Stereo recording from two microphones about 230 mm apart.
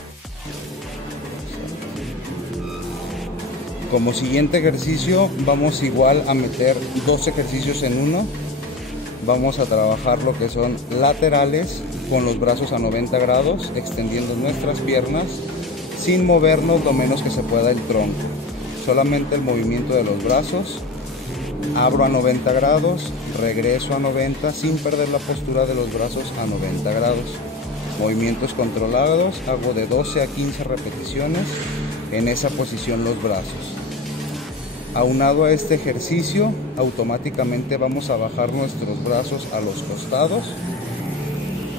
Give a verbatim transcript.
Como siguiente ejercicio vamos igual a meter dos ejercicios en uno. Vamos a trabajar lo que son laterales con los brazos a noventa grados, extendiendo nuestras piernas sin movernos lo menos que se pueda el tronco. Solamente el movimiento de los brazos. Abro a noventa grados, regreso a noventa sin perder la postura de los brazos a noventa grados. Movimientos controlados, hago de doce a quince repeticiones en esa posición los brazos. Aunado a este ejercicio, automáticamente vamos a bajar nuestros brazos a los costados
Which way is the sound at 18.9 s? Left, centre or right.
Left.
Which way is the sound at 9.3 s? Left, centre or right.
Left.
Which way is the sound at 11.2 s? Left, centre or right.
Left.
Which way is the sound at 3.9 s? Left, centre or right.
Left.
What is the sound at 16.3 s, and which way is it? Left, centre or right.
Speech, left.